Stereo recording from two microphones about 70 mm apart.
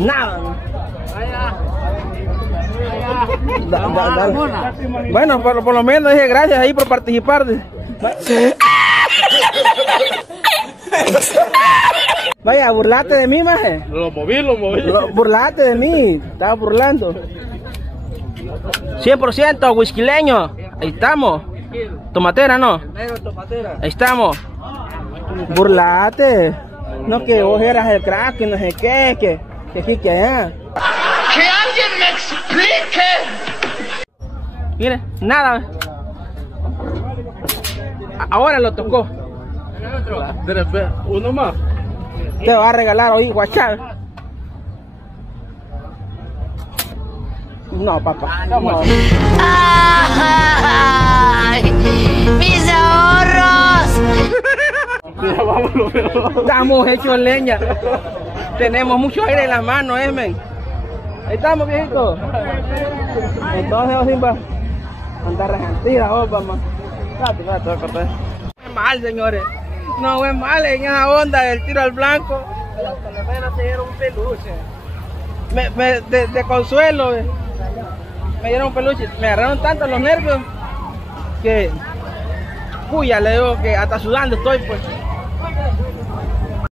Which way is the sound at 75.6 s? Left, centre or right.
Centre.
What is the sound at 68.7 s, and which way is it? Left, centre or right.
Speech, centre.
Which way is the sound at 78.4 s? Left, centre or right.
Centre.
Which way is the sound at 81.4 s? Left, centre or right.
Centre.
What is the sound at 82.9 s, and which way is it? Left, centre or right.
Speech, centre.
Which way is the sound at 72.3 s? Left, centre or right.
Right.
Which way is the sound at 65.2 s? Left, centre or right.
Left.